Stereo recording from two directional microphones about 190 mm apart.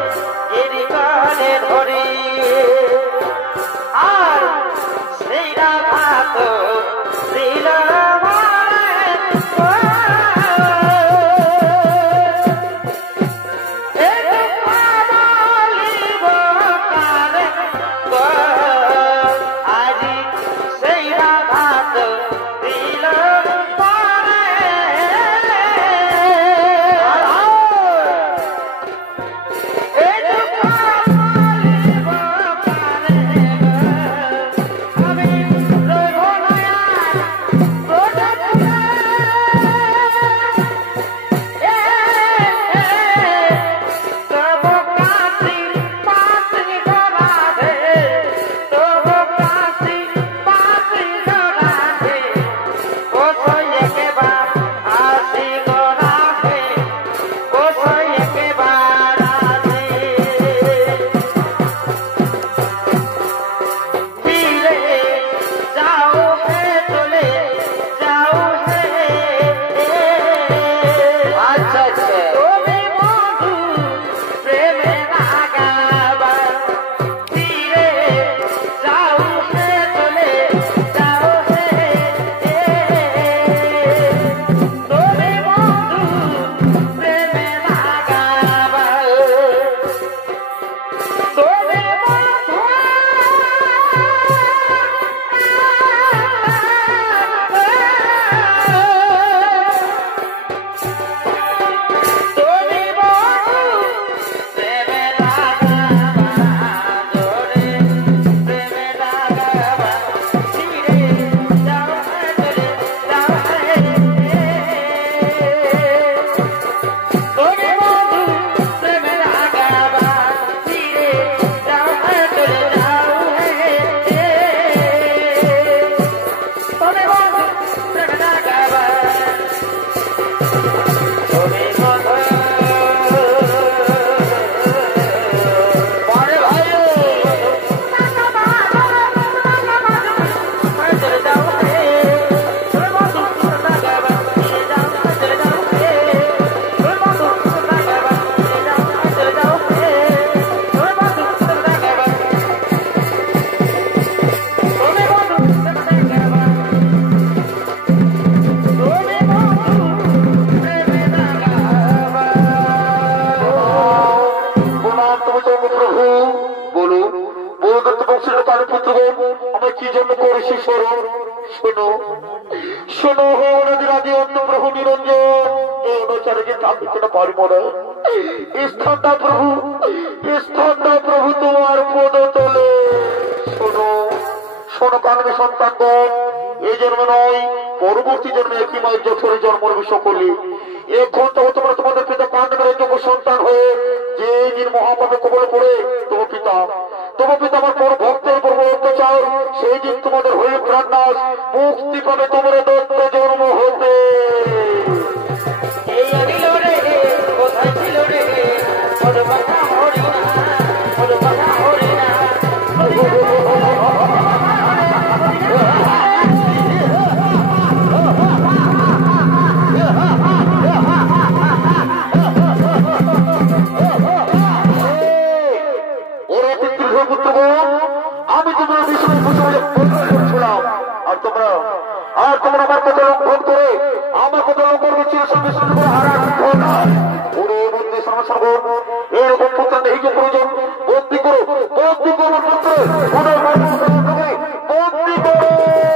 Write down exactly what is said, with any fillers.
এরি কানে ধরি আর সেই রাত দিল বন্দি করো বন্দি করো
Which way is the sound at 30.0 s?
20° right (ahead or behind).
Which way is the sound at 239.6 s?
20° right (ahead or behind).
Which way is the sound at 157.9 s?
60° right (ahead or behind).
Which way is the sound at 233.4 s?
30° right (ahead or behind).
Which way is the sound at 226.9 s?
30° right (ahead or behind).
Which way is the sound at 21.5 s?
20° right (ahead or behind).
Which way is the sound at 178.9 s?
30° right (ahead or behind).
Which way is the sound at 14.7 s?
30° right (ahead or behind).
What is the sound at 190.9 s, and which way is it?
A man's voice, 30° right (ahead or behind).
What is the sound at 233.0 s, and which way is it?
Music, 10° right (ahead or behind).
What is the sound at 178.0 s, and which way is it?
Laughter, 30° right (ahead or behind).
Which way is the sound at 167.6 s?
25° right (ahead or behind).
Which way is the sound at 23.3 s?
20° right (ahead or behind).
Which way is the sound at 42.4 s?
25° right (ahead or behind).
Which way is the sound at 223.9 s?
30° right (ahead or behind).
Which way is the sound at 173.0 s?
35° right (ahead or behind).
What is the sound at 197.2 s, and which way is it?
Music, 30° right (ahead or behind).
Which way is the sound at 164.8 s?
30° right (ahead or behind).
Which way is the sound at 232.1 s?
10° left (ahead or behind).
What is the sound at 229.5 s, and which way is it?
Music, 10° right (ahead or behind).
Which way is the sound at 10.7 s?
15° right (ahead or behind).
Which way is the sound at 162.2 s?
25° right (ahead or behind).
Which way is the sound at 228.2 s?
25° right (ahead or behind).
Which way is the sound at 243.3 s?
10° left (ahead or behind).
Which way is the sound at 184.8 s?
25° right (ahead or behind).